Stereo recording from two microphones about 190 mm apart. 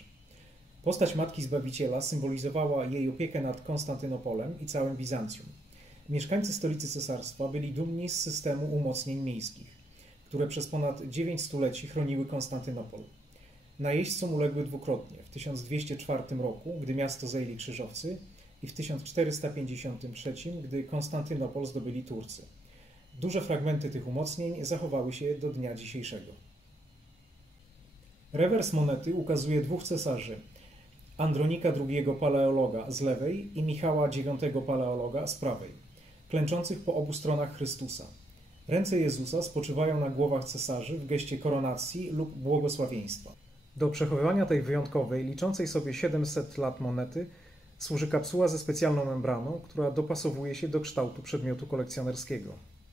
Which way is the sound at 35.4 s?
35° right (ahead or behind).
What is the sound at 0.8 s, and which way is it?
Speech, 35° right (ahead or behind).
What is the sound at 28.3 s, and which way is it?
Speech, 35° right (ahead or behind).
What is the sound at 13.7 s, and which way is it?
Speech, 35° right (ahead or behind).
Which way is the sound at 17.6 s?
35° right (ahead or behind).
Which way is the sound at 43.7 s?
Centre (ahead or behind).